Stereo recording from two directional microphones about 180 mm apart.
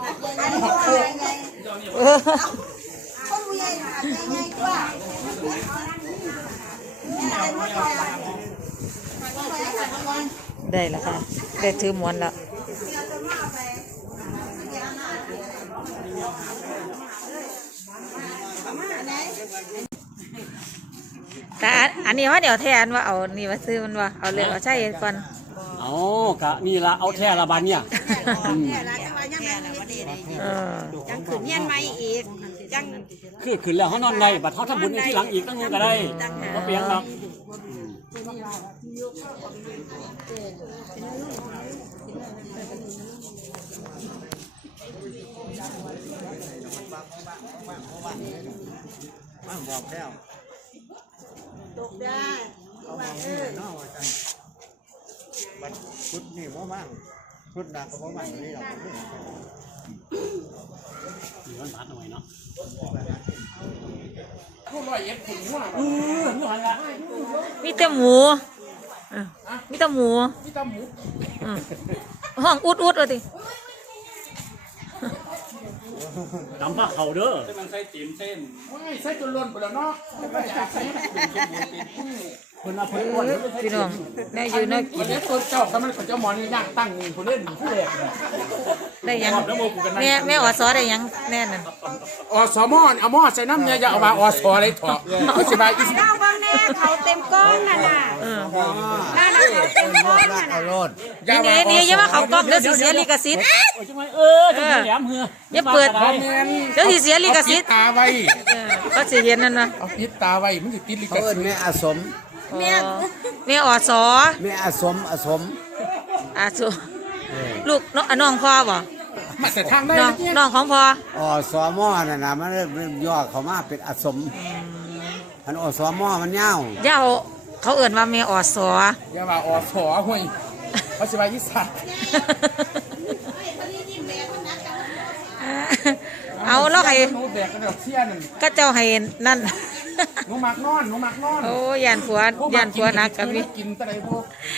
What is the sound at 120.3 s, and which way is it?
Speech, 10° left (ahead or behind).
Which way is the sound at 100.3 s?
5° left (ahead or behind).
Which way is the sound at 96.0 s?
20° right (ahead or behind).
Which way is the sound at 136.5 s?
10° left (ahead or behind).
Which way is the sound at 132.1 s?
5° left (ahead or behind).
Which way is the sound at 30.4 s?
15° left (ahead or behind).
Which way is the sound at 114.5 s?
20° left (ahead or behind).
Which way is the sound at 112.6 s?
70° left (ahead or behind).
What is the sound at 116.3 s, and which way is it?
Speech, 5° left (ahead or behind).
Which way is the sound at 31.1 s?
70° left (ahead or behind).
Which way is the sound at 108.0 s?
70° left (ahead or behind).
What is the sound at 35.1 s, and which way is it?
Speech, 15° left (ahead or behind).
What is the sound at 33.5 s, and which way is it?
Speech, 30° left (ahead or behind).